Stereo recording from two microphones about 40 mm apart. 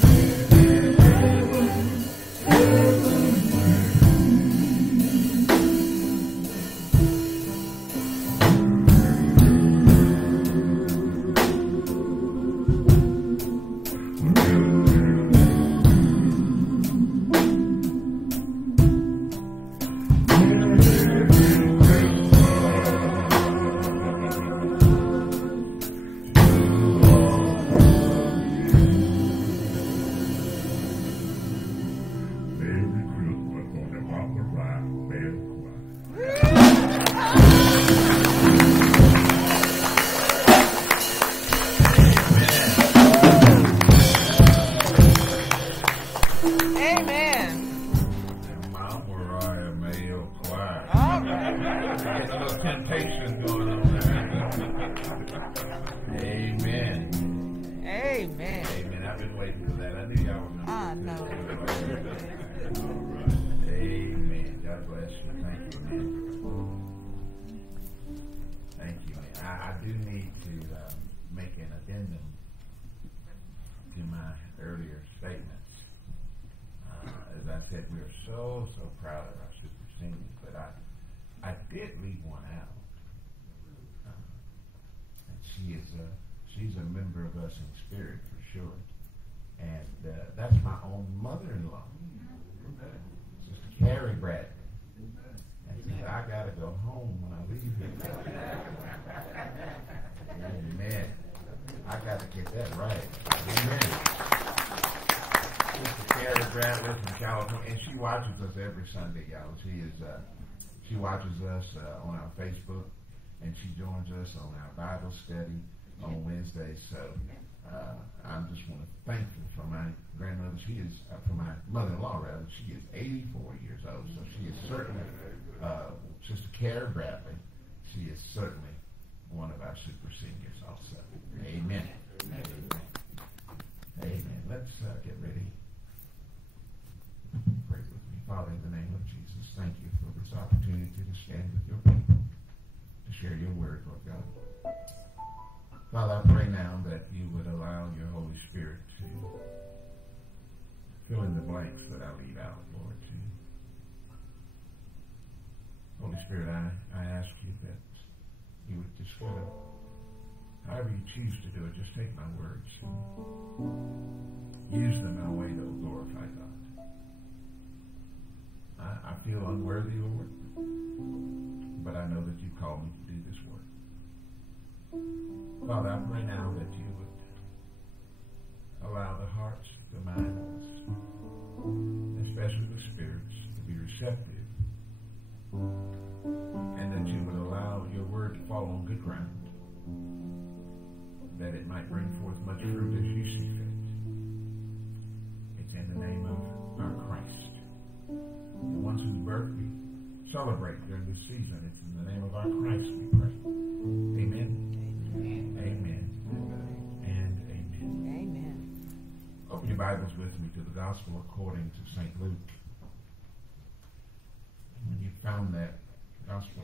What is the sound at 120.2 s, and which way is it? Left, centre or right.
A man's voice, left.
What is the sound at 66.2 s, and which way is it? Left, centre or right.
Music, centre.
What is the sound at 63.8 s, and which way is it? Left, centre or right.
Music, left.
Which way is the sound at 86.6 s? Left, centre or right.
Left.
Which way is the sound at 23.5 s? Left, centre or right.
Left.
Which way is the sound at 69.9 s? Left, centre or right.
Left.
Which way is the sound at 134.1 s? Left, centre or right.
Left.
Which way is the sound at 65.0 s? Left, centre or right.
Left.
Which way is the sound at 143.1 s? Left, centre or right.
Left.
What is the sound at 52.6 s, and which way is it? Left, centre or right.
Music, left.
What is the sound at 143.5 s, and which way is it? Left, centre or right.
Speech, left.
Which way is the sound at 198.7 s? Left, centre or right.
Left.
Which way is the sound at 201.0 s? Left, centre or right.
Left.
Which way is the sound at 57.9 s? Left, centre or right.
Centre.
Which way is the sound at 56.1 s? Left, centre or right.
Left.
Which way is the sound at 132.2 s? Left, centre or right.
Centre.